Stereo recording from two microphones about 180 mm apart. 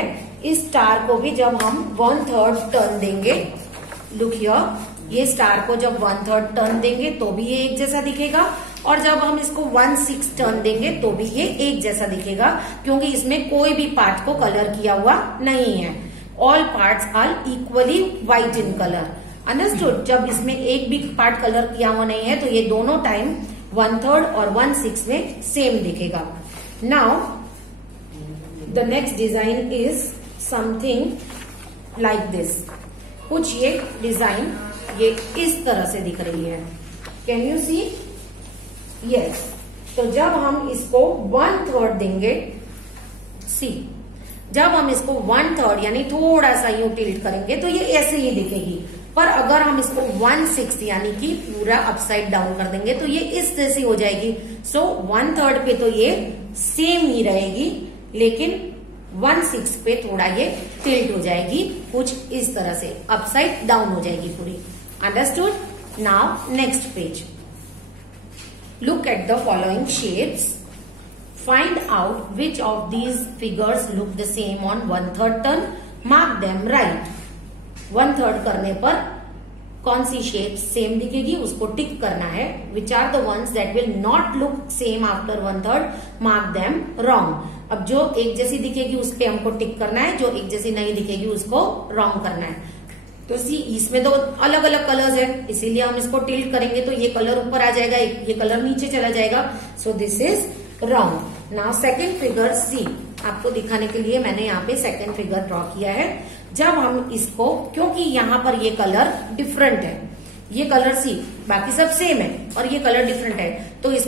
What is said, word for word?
इस स्टार को भी जब हम वन थर्ड टर्न देंगे, लुक हियर, ये स्टार को जब वन थर्ड टर्न देंगे तो भी ये एक जैसा दिखेगा, और जब हम इसको वन सिक्स टर्न देंगे तो भी ये एक जैसा दिखेगा, क्योंकि इसमें कोई भी पार्ट को कलर किया हुआ नहीं है। All parts are equally white in colour, understood. जब इसमें एक भी पार्ट कलर किया हुआ नहीं है तो ये दोनों टाइम वन थर्ड और वन सिक्स में सेम दिखेगा। Now the next design is something like this. कुछ ये डिजाइन ये इस तरह से दिख रही है, कैन यू सी? यस। तो जब हम इसको वन थर्ड देंगे, सी, जब हम इसको वन थर्ड यानी थोड़ा सा यूं टिल्ट करेंगे तो ये ऐसे ही दिखेगी, पर अगर हम इसको वन सिक्स यानी कि पूरा अपसाइड डाउन कर देंगे तो ये इस जैसी हो जाएगी। सो वन थर्ड पे तो ये सेम ही रहेगी, लेकिन वन सिक्स पे थोड़ा ये टिल्ट हो जाएगी, कुछ इस तरह से अपसाइड डाउन हो जाएगी पूरी, understood. Now next page, look at the following shapes, find out which of these figures look the same on one third turn, mark them right। One third करने पर कौन सी शेप सेम दिखेगी उसको टिक करना है। Which are the ones that will not look same after one third, mark them wrong. अब जो एक जैसी दिखेगी उस पे हमको टिक करना है, जो एक जैसी नहीं दिखेगी उसको रॉन्ग करना है। तो सी, इसमें तो अलग अलग कलर्स है, इसीलिए हम इसको टिल्ट करेंगे तो ये कलर ऊपर आ जाएगा, ये कलर नीचे चला जाएगा। So this is wrong. Now second figure सी, आपको दिखाने के लिए मैंने यहाँ पे सेकेंड फिगर ड्रॉ किया है। जब हम इसको, क्योंकि यहाँ पर ये कलर डिफरेंट है, ये कलर सी बाकी सब सेम है और ये कलर डिफरेंट है, तो इस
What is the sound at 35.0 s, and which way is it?
A woman's voice, 40° right (ahead or behind).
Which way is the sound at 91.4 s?
40° right (ahead or behind).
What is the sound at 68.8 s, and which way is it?
A woman's voice, 45° right (ahead or behind).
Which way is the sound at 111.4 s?
45° right (ahead or behind).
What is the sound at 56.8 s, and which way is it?
A woman's voice, 35° right (ahead or behind).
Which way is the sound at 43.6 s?
45° right (ahead or behind).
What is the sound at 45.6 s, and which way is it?
A woman's voice, 45° right (ahead or behind).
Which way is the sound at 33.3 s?
45° right (ahead or behind).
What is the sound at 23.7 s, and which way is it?
A woman's voice, 40° right (ahead or behind).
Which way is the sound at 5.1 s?
40° right (ahead or behind).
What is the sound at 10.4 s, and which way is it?
A woman's voice, 40° right (ahead or behind).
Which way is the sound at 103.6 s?
45° right (ahead or behind).